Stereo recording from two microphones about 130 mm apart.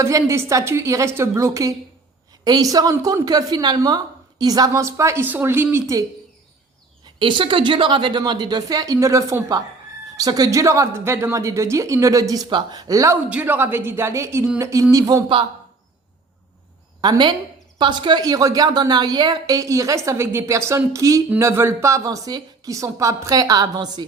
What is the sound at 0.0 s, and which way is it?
A woman's voice, 20° right (ahead or behind).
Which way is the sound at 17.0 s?
35° right (ahead or behind).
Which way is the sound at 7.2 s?
40° right (ahead or behind).